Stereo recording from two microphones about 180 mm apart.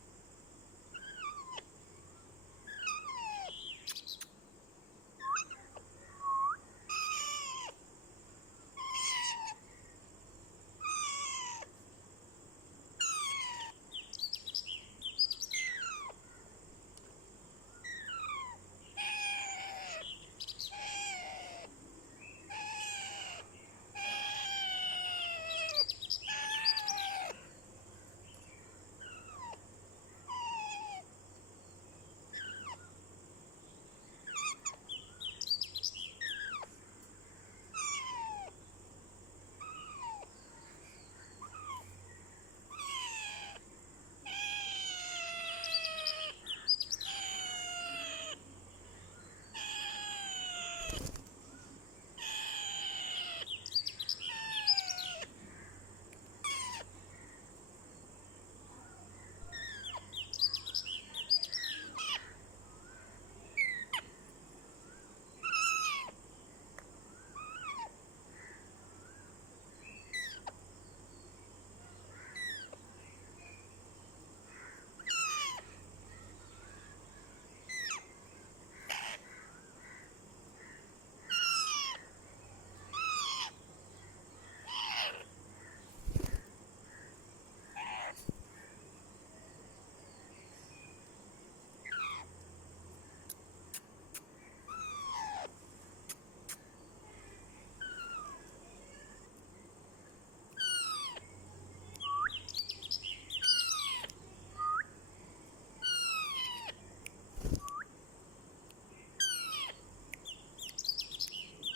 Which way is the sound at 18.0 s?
50° left (ahead or behind).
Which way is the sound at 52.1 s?
50° left (ahead or behind).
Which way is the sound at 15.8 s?
50° left (ahead or behind).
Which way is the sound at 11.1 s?
40° left (ahead or behind).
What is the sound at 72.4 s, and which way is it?
Bird, 50° left (ahead or behind).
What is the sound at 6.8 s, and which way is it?
Cat, 45° left (ahead or behind).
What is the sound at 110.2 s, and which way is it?
Chicken, 25° left (ahead or behind).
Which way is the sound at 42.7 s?
45° left (ahead or behind).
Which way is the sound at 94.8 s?
60° left (ahead or behind).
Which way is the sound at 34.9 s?
25° left (ahead or behind).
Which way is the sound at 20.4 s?
25° left (ahead or behind).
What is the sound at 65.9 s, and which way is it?
Cat, 50° left (ahead or behind).